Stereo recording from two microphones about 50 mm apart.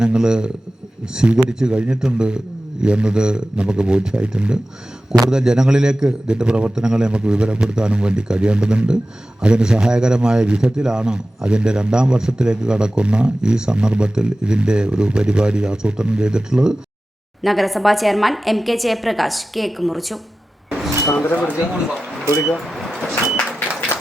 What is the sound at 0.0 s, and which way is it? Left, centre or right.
A man's voice, centre.